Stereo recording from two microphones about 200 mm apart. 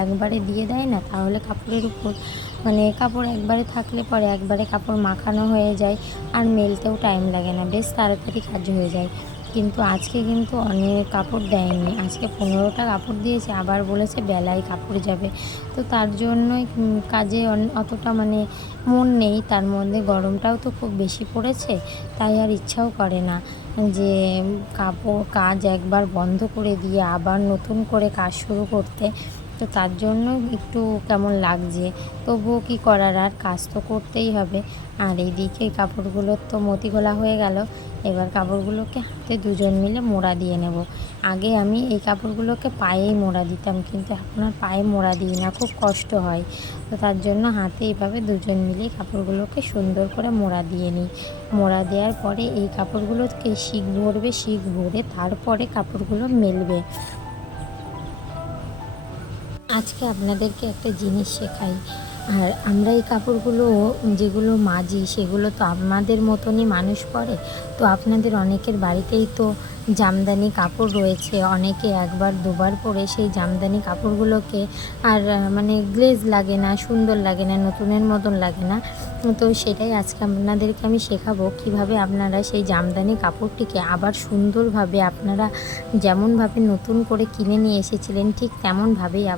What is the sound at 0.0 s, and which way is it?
A woman's voice, 20° left (ahead or behind).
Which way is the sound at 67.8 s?
20° left (ahead or behind).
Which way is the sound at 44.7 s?
20° left (ahead or behind).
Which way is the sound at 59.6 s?
25° left (ahead or behind).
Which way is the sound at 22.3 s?
20° left (ahead or behind).